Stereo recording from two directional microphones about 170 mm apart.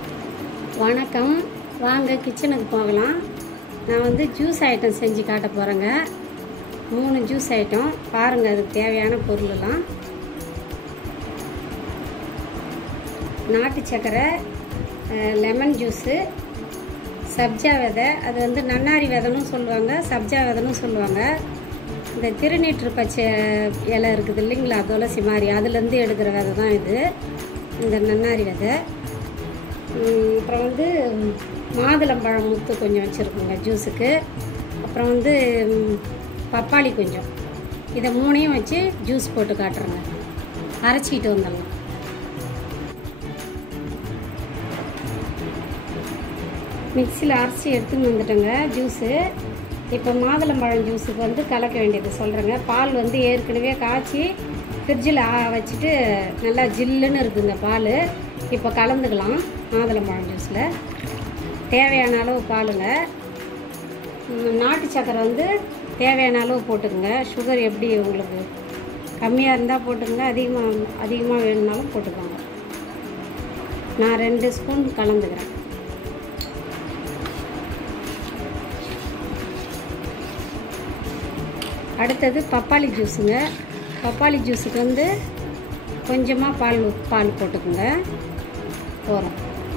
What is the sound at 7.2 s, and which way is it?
A woman's voice, 85° left.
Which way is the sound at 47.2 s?
55° left (ahead or behind).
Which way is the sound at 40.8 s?
65° left (ahead or behind).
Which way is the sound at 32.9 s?
90° left.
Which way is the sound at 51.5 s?
55° left (ahead or behind).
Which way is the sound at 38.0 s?
75° left (ahead or behind).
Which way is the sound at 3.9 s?
90° left.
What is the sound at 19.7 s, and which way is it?
A woman's voice, 75° left (ahead or behind).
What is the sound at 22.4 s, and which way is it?
A woman's voice, 80° left.